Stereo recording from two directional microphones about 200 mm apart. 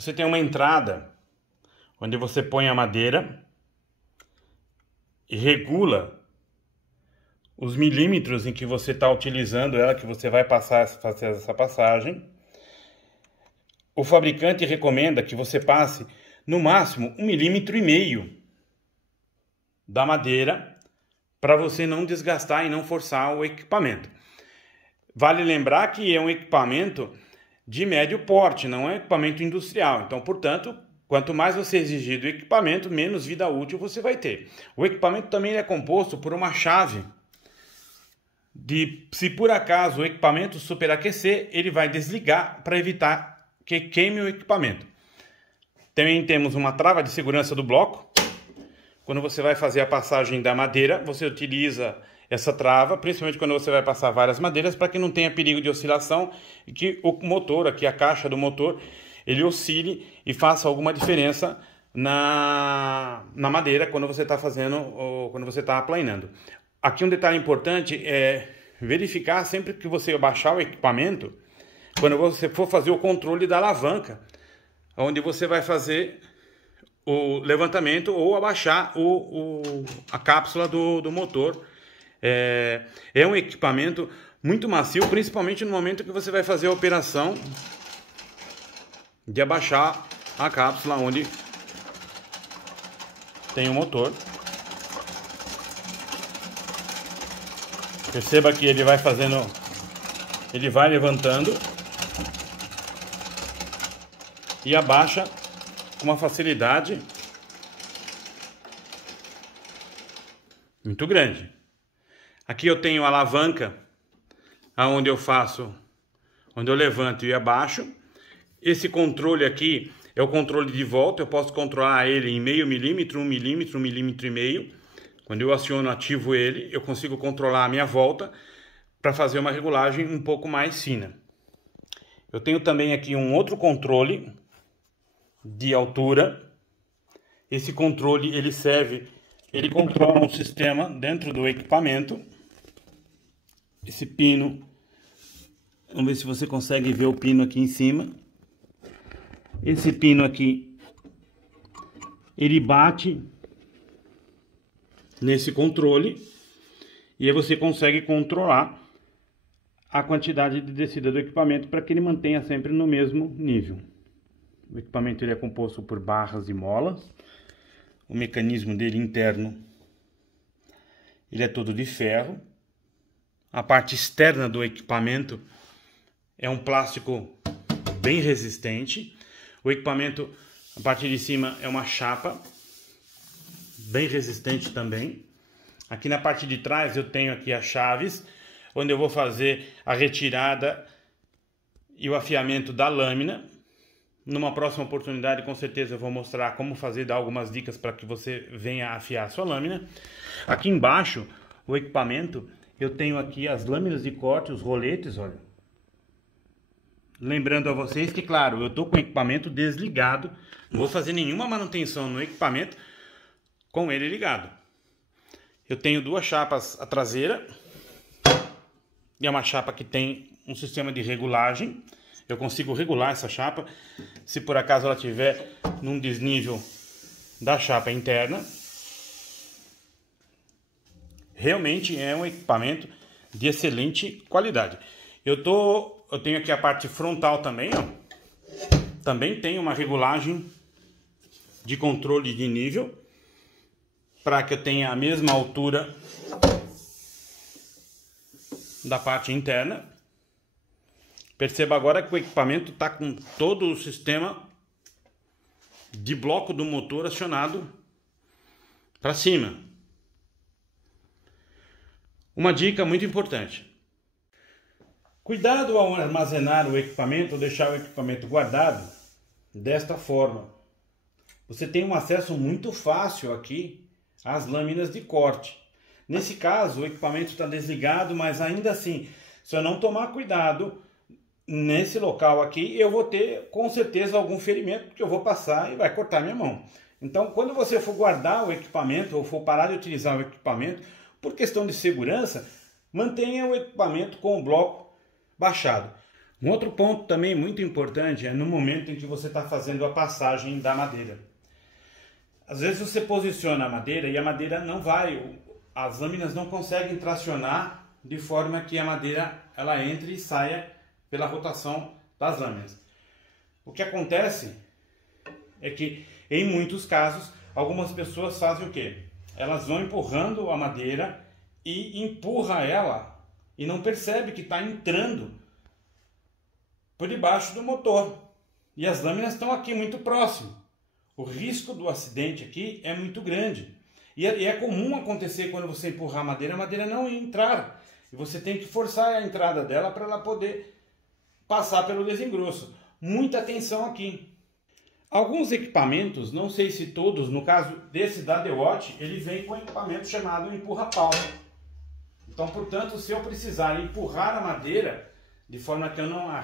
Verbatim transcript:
Você tem uma entrada onde você põe a madeira e regula os milímetros em que você está utilizando ela, que você vai passar, fazer essa passagem. O fabricante recomenda que você passe no máximo um milímetro e meio da madeira para você não desgastar e não forçar o equipamento. Vale lembrar que é um equipamento de médio porte, não é um equipamento industrial. Então, portanto, quanto mais você exigir do equipamento, menos vida útil você vai ter. O equipamento também é composto por uma chave de, se por acaso o equipamento superaquecer, ele vai desligar para evitar que queime o equipamento. Também temos uma trava de segurança do bloco. Quando você vai fazer a passagem da madeira, você utiliza essa trava, principalmente quando você vai passar várias madeiras, para que não tenha perigo de oscilação e que o motor, aqui a caixa do motor, ele oscile e faça alguma diferença na, na madeira quando você está fazendo, ou quando você está aplanando. Aqui um detalhe importante é verificar sempre que você baixar o equipamento, quando você for fazer o controle da alavanca, onde você vai fazer o levantamento ou abaixar o, o, a cápsula do, do motor. É, é um equipamento muito macio, principalmente no momento que você vai fazer a operação de abaixar a cápsula onde tem o motor. Perceba que ele vai fazendo, ele vai levantando e abaixa com uma facilidade muito grande. Aqui eu tenho a alavanca, aonde eu faço, onde eu levanto e abaixo. Esse controle aqui é o controle de volta, eu posso controlar ele em meio milímetro, um milímetro, um milímetro e meio. Quando eu aciono, ativo ele, eu consigo controlar a minha volta para fazer uma regulagem um pouco mais fina. Eu tenho também aqui um outro controle de altura. Esse controle ele serve, ele controla um sistema dentro do equipamento. Esse pino, vamos ver se você consegue ver o pino aqui em cima. Esse pino aqui, ele bate nesse controle e aí você consegue controlar a quantidade de descida do equipamento para que ele mantenha sempre no mesmo nível. O equipamento ele é composto por barras e molas. O mecanismo dele interno ele é todo de ferro. A parte externa do equipamento é um plástico bem resistente. O equipamento, a parte de cima é uma chapa bem resistente também. Aqui na parte de trás eu tenho aqui as chaves, onde eu vou fazer a retirada e o afiamento da lâmina. Numa próxima oportunidade, com certeza, eu vou mostrar como fazer, dar algumas dicas para que você venha afiar a sua lâmina. Aqui embaixo, o equipamento, eu tenho aqui as lâminas de corte, os roletes, olha. Lembrando a vocês que, claro, eu estou com o equipamento desligado, não vou fazer nenhuma manutenção no equipamento com ele ligado. Eu tenho duas chapas, a traseira, e é uma chapa que tem um sistema de regulagem. Eu consigo regular essa chapa, se por acaso ela estiver num desnível da chapa interna. Realmente é um equipamento de excelente qualidade. Eu, tô, eu tenho aqui a parte frontal também, ó. Também tem uma regulagem de controle de nível, para que eu tenha a mesma altura da parte interna. Perceba agora que o equipamento está com todo o sistema de bloco do motor acionado para cima. Uma dica muito importante. Cuidado ao armazenar o equipamento ou deixar o equipamento guardado desta forma. Você tem um acesso muito fácil aqui às lâminas de corte. Nesse caso, o equipamento está desligado, mas ainda assim, se eu não tomar cuidado nesse local aqui, eu vou ter com certeza algum ferimento que eu vou passar e vai cortar minha mão. Então, quando você for guardar o equipamento ou for parar de utilizar o equipamento, por questão de segurança, mantenha o equipamento com o bloco baixado. Um outro ponto também muito importante é no momento em que você está fazendo a passagem da madeira. Às vezes você posiciona a madeira e a madeira não vai, as lâminas não conseguem tracionar de forma que a madeira ela entre e saia pela rotação das lâminas. O que acontece é que, em muitos casos, algumas pessoas fazem o quê? Elas vão empurrando a madeira e empurra ela e não percebe que está entrando por debaixo do motor. E as lâminas estão aqui muito próximo. O risco do acidente aqui é muito grande. E é, e é comum acontecer quando você empurrar a madeira, a madeira não entrar. E você tem que forçar a entrada dela para ela poder passar pelo desengroço. Muita atenção aqui. Alguns equipamentos, não sei se todos, no caso desse da DeWalt, ele vem com um equipamento chamado empurra-pau. Então, portanto, se eu precisar empurrar a madeira de forma que eu não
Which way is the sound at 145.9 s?
30° left (ahead or behind).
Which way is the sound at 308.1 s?
25° left (ahead or behind).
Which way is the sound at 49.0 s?
5° right (ahead or behind).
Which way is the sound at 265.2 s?
40° left (ahead or behind).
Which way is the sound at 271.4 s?
40° left (ahead or behind).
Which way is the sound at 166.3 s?
15° left (ahead or behind).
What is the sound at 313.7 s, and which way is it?
Speech, 40° left (ahead or behind).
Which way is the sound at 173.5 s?
5° right (ahead or behind).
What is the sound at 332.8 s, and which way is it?
Speech, 35° left (ahead or behind).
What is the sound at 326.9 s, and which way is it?
Speech, 35° left (ahead or behind).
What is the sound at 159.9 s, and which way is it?
Speech, 25° left (ahead or behind).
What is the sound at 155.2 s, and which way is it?
A man's voice, 25° left (ahead or behind).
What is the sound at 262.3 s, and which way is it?
Speech, 5° right (ahead or behind).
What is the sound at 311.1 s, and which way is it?
Speech, 25° left (ahead or behind).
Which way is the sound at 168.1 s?
5° right (ahead or behind).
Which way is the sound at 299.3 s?
40° left (ahead or behind).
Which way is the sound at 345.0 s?
35° left (ahead or behind).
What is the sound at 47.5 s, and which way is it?
A man's voice, centre (ahead or behind).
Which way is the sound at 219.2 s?
5° left (ahead or behind).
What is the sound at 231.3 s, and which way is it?
Speech, 10° left (ahead or behind).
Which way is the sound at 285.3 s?
35° left (ahead or behind).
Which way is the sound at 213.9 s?
5° left (ahead or behind).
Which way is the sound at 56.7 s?
5° right (ahead or behind).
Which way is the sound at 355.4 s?
25° left (ahead or behind).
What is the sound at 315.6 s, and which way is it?
A man's voice, 35° left (ahead or behind).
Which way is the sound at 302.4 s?
35° left (ahead or behind).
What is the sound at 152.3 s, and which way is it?
Speech, 30° left (ahead or behind).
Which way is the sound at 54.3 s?
30° left (ahead or behind).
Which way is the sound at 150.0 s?
30° left (ahead or behind).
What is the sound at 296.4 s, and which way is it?
Speech, 55° left (ahead or behind).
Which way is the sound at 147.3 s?
40° left (ahead or behind).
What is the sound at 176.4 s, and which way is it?
Speech, 10° left (ahead or behind).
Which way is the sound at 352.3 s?
25° left (ahead or behind).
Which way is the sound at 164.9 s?
20° left (ahead or behind).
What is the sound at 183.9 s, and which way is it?
Speech, 15° left (ahead or behind).